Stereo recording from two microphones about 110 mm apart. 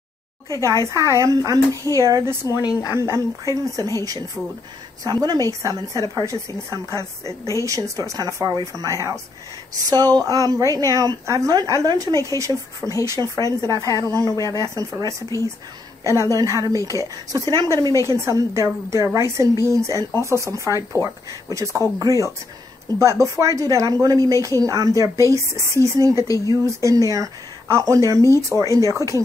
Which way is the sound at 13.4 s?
35° left (ahead or behind).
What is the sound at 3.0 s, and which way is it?
Speech, 30° right (ahead or behind).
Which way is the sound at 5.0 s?
40° right (ahead or behind).